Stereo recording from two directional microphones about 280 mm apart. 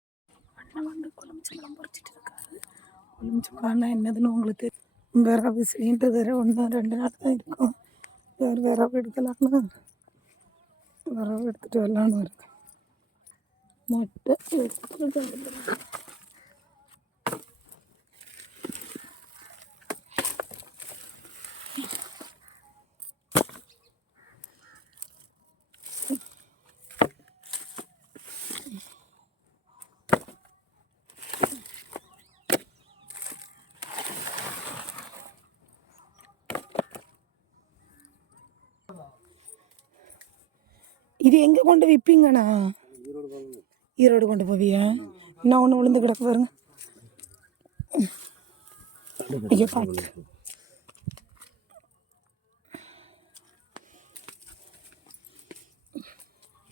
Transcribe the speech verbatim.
அண்ணன் வந்து கொழுமிச்சம்பழம் பொறிச்சிட்டு இருக்காரு. கொழுமிச்சம்பழம்னா என்னதுன்னு உங்களுக்கு விரவு சிலிண்டர் வேறு ஒன்று ரெண்டு நாள் தான் இருக்கும். வேறு விரவு எடுக்கலாம்னா விரவு எடுத்துகிட்டு வரலான்னு வருது. மொட்டை எடுத்துட்டு இது எங்கே கொண்டு விற்பீங்கண்ணா? ஈரோடு கொண்டு போவியா? இன்னும் ஒன்று விழுந்து கிடக்கு பாருங்க. ஐயோ பார்த்து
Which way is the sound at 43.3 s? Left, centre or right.
Right.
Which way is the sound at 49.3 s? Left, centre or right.
Centre.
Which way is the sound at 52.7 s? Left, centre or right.
Right.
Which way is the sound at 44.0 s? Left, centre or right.
Right.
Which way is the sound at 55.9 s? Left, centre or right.
Right.